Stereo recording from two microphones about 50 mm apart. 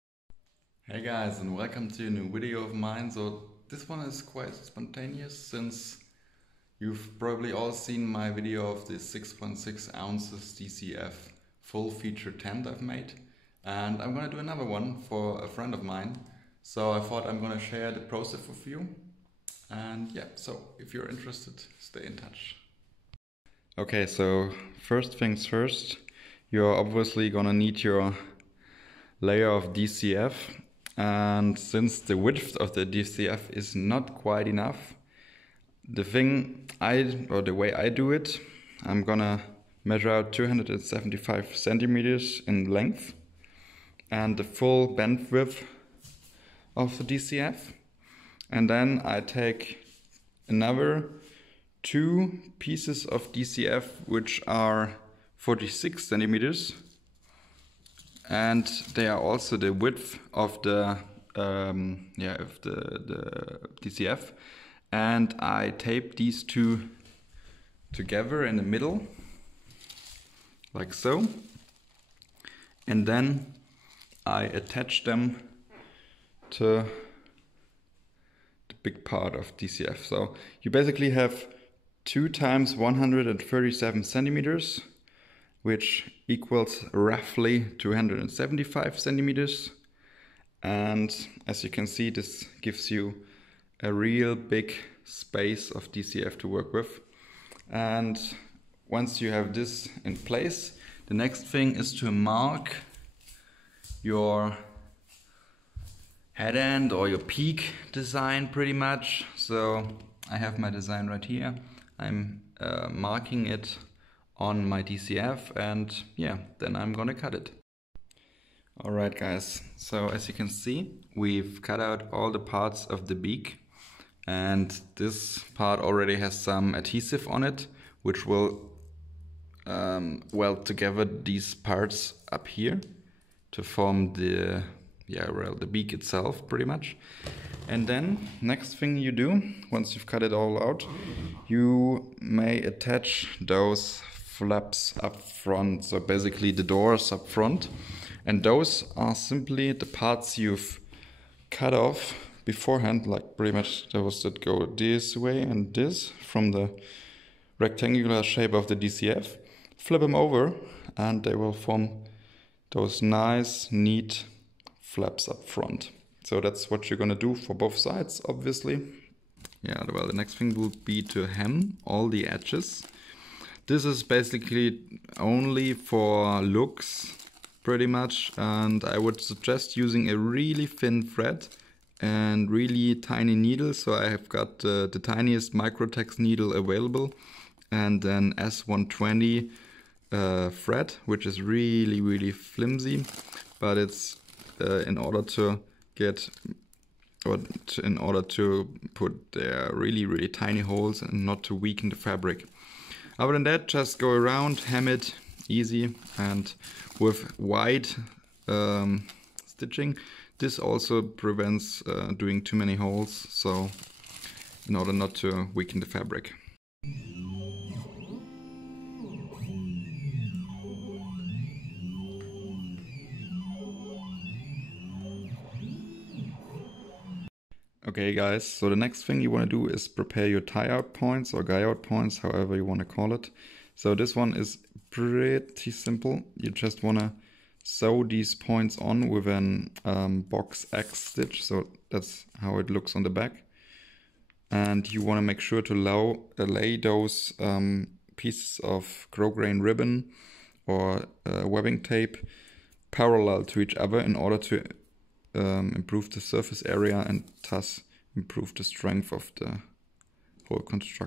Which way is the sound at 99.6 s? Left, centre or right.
Centre.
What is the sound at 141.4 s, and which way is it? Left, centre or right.
Speech, right.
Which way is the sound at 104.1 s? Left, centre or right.
Centre.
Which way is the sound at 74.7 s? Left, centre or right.
Centre.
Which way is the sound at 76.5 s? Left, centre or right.
Centre.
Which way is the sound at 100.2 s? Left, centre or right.
Right.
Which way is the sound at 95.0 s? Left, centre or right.
Centre.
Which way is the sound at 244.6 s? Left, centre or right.
Right.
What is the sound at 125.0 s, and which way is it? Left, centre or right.
Speech, right.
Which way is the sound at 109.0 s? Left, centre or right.
Right.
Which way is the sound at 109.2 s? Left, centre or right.
Centre.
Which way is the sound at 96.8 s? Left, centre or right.
Right.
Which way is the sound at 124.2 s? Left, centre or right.
Right.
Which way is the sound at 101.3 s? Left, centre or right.
Centre.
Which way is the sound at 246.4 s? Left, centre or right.
Right.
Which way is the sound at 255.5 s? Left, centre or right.
Right.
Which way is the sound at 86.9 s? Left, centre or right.
Right.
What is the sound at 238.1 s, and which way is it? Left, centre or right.
Speech, right.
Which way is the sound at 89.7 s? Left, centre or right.
Centre.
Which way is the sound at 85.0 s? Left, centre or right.
Right.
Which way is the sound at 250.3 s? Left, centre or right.
Right.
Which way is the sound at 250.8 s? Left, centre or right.
Right.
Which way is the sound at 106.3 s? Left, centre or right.
Right.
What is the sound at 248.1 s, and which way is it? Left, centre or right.
Speech, right.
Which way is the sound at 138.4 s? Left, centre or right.
Right.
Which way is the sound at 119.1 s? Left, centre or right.
Centre.